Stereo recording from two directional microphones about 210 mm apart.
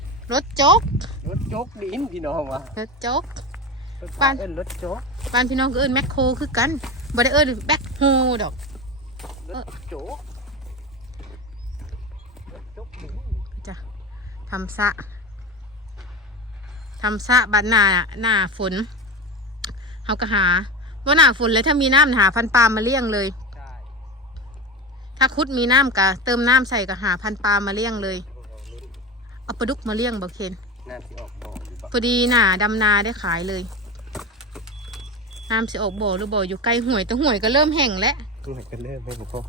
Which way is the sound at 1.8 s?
Centre (ahead or behind).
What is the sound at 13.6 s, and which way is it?
A woman's voice, 15° right (ahead or behind).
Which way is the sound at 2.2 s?
25° right (ahead or behind).